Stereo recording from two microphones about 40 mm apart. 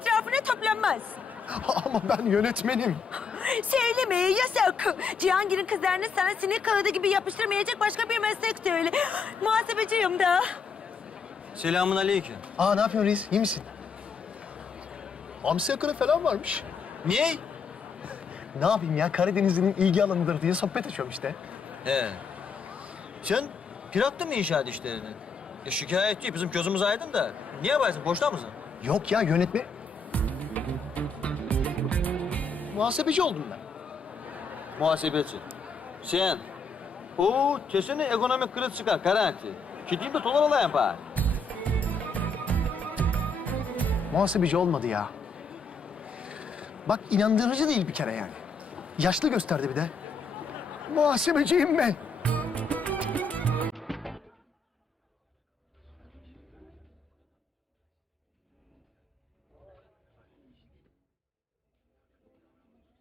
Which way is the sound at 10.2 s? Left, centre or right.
Centre.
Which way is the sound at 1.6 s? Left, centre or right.
Right.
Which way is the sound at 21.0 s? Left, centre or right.
Right.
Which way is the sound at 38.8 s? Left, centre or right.
Centre.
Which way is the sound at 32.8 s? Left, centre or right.
Right.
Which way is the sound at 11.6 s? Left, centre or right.
Right.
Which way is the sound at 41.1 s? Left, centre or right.
Left.